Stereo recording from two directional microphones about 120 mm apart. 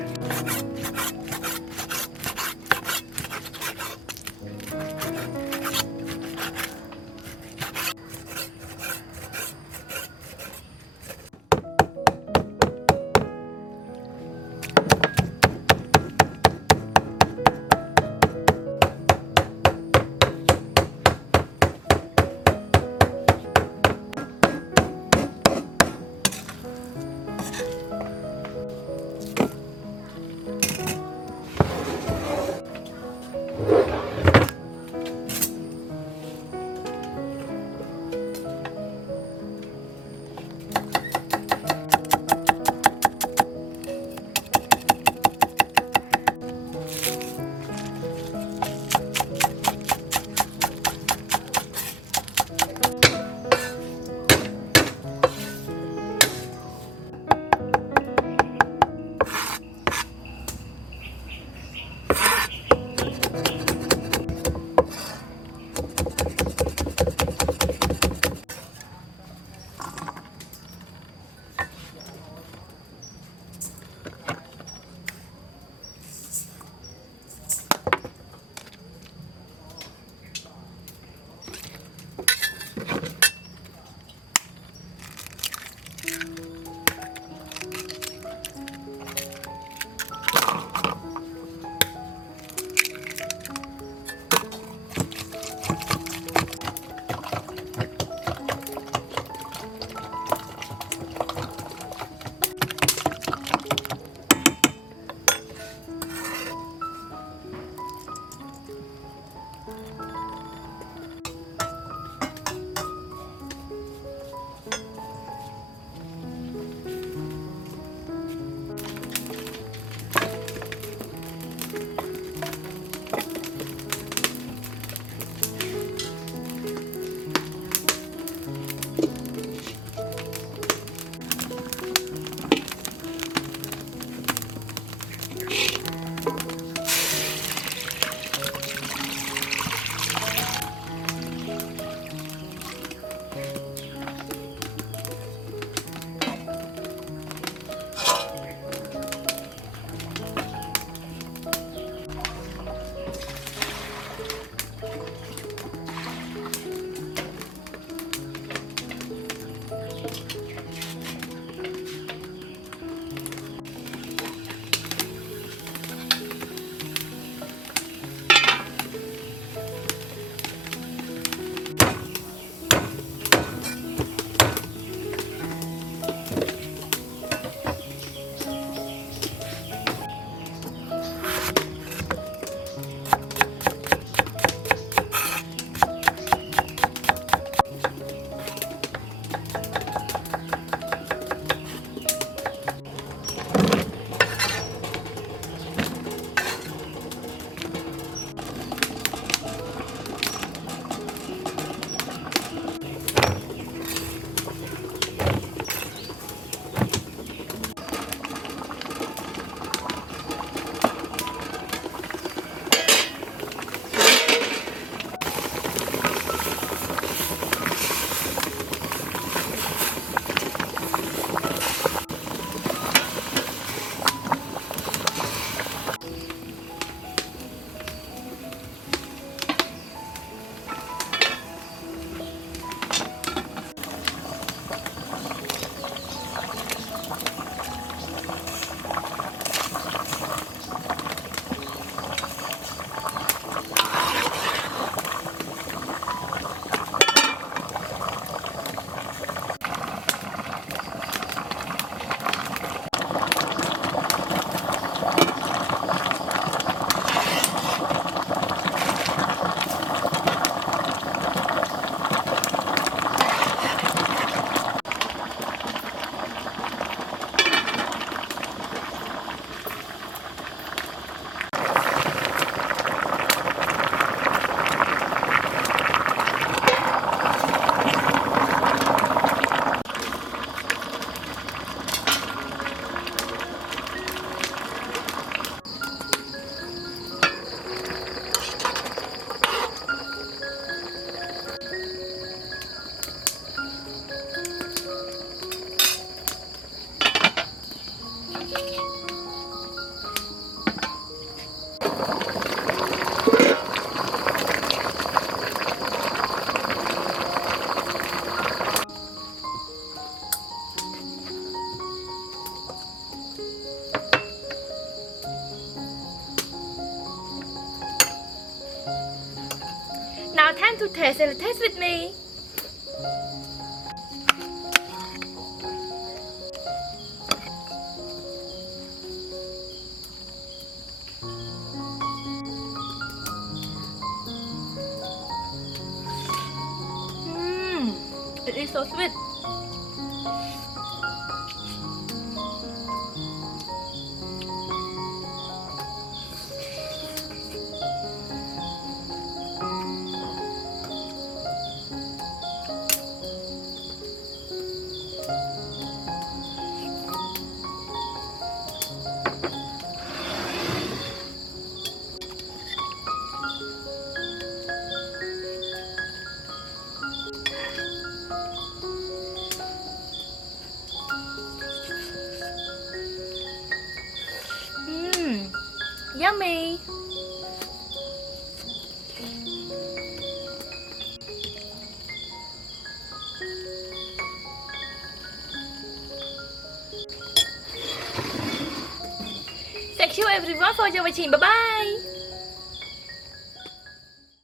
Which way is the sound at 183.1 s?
10° right (ahead or behind).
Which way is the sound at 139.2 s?
5° left (ahead or behind).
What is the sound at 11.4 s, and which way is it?
Music, 5° left (ahead or behind).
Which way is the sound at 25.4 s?
5° right (ahead or behind).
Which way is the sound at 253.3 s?
35° left (ahead or behind).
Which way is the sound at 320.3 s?
Centre (ahead or behind).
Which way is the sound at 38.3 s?
Centre (ahead or behind).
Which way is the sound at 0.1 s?
5° right (ahead or behind).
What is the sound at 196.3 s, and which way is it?
Stir, centre (ahead or behind).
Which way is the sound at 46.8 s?
15° right (ahead or behind).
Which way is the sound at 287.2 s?
Centre (ahead or behind).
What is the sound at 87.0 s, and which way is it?
Music, 10° left (ahead or behind).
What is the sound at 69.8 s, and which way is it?
Mechanisms, centre (ahead or behind).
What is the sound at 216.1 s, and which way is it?
Boiling, centre (ahead or behind).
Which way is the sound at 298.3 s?
Centre (ahead or behind).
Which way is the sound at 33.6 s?
Centre (ahead or behind).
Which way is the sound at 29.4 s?
5° right (ahead or behind).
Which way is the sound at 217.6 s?
Centre (ahead or behind).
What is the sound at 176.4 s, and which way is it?
Music, centre (ahead or behind).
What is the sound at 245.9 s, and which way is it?
Boiling, 20° left (ahead or behind).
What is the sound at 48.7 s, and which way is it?
Music, centre (ahead or behind).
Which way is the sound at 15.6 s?
5° right (ahead or behind).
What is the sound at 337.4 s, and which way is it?
Cricket, centre (ahead or behind).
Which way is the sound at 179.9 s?
Centre (ahead or behind).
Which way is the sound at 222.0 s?
5° right (ahead or behind).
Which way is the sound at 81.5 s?
10° right (ahead or behind).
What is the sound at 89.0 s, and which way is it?
Music, 15° left (ahead or behind).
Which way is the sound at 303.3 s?
25° right (ahead or behind).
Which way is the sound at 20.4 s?
Centre (ahead or behind).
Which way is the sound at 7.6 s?
Centre (ahead or behind).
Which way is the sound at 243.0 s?
25° left (ahead or behind).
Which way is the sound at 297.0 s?
5° right (ahead or behind).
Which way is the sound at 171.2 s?
5° left (ahead or behind).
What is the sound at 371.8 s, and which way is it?
Cricket, centre (ahead or behind).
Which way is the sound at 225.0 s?
Centre (ahead or behind).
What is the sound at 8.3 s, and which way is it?
Filing, 20° right (ahead or behind).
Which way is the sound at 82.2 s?
15° right (ahead or behind).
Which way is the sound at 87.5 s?
5° right (ahead or behind).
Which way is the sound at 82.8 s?
35° right (ahead or behind).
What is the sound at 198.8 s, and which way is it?
Typewriter, centre (ahead or behind).